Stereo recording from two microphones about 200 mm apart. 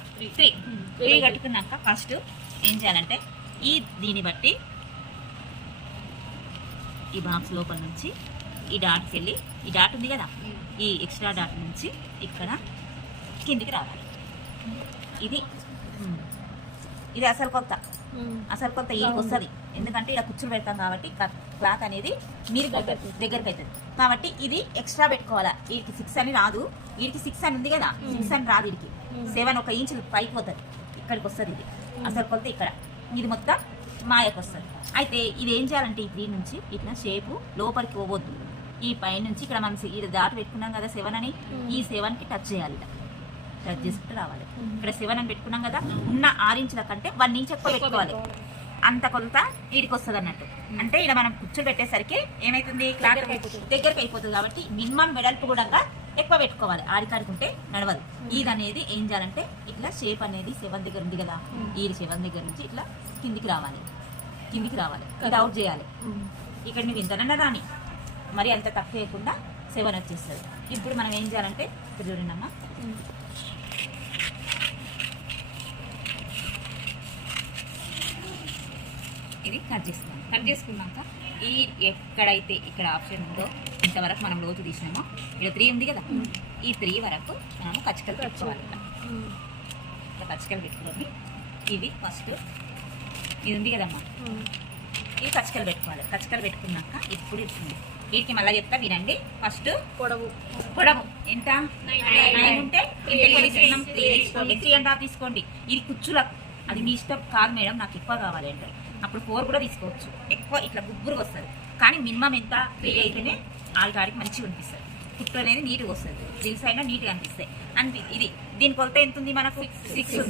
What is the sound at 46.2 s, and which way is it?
A woman's voice, 5° left (ahead or behind).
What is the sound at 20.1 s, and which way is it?
A woman's voice, 15° left (ahead or behind).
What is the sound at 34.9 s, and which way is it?
A woman's voice, 5° left (ahead or behind).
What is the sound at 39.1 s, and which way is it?
A woman's voice, 5° left (ahead or behind).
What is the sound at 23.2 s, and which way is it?
A woman's voice, 15° left (ahead or behind).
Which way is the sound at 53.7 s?
20° left (ahead or behind).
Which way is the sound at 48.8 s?
15° left (ahead or behind).